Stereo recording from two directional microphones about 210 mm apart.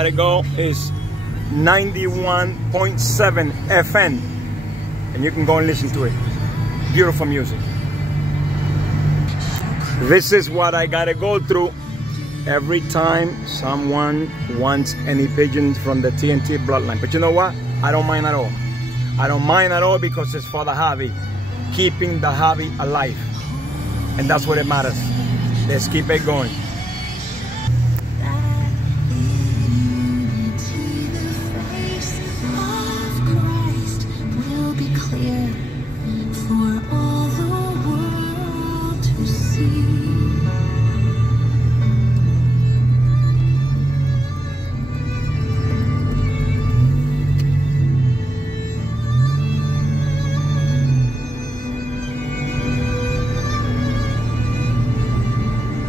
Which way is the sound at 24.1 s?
15° right (ahead or behind).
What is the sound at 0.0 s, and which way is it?
Speech, 30° right (ahead or behind).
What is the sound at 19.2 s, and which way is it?
Speech, 20° right (ahead or behind).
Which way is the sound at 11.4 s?
20° right (ahead or behind).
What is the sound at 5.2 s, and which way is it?
Speech, 15° right (ahead or behind).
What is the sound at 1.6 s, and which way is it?
Speech, 15° right (ahead or behind).